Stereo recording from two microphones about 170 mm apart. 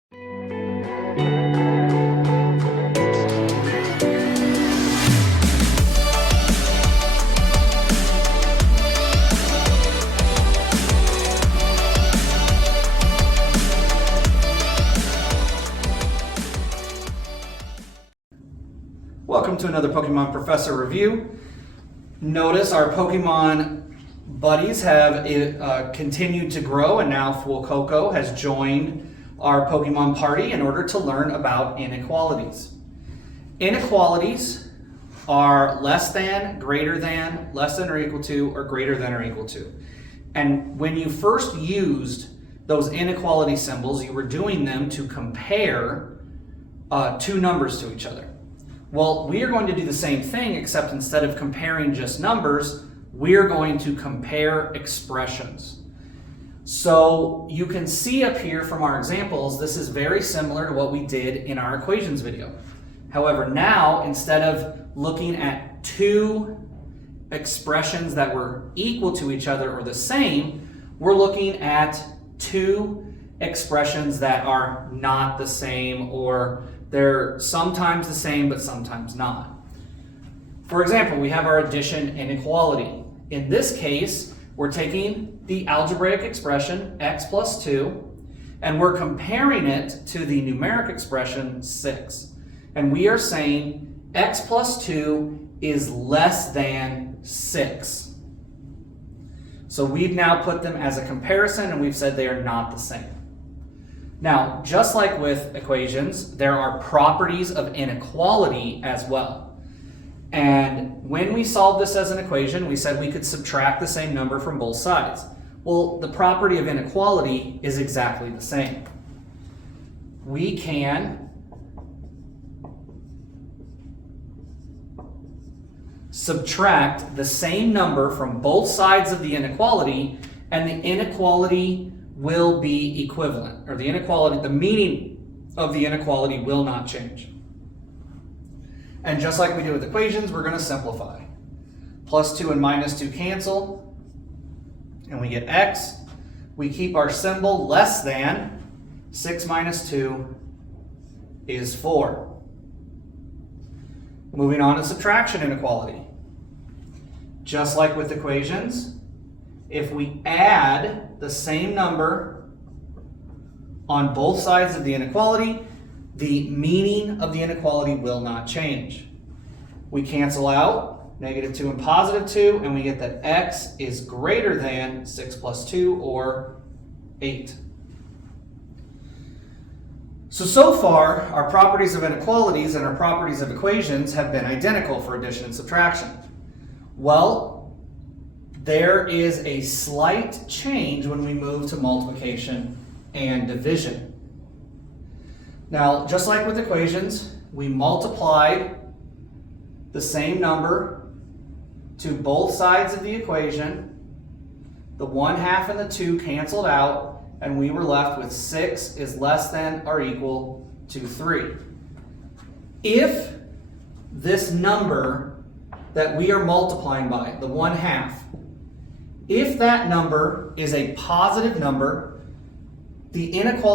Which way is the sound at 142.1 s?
Centre (ahead or behind).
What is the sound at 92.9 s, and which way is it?
Speech, 10° left (ahead or behind).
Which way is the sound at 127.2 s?
10° left (ahead or behind).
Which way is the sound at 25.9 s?
5° left (ahead or behind).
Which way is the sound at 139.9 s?
5° left (ahead or behind).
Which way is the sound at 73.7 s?
15° left (ahead or behind).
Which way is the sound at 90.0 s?
15° left (ahead or behind).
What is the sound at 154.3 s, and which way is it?
Speech, 10° left (ahead or behind).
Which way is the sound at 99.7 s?
15° left (ahead or behind).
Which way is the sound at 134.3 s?
10° left (ahead or behind).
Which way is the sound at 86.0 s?
5° left (ahead or behind).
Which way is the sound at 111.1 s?
10° left (ahead or behind).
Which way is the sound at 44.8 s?
5° left (ahead or behind).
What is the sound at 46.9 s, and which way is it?
Speech, 5° left (ahead or behind).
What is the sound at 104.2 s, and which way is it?
Speech, 15° left (ahead or behind).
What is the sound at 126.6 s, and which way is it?
Speech, 5° right (ahead or behind).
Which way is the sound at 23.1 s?
Centre (ahead or behind).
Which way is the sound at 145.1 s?
5° left (ahead or behind).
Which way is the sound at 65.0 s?
15° left (ahead or behind).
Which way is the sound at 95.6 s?
10° left (ahead or behind).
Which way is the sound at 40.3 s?
5° left (ahead or behind).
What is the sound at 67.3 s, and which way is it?
Speech, 10° left (ahead or behind).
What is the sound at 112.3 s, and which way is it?
Speech, 15° left (ahead or behind).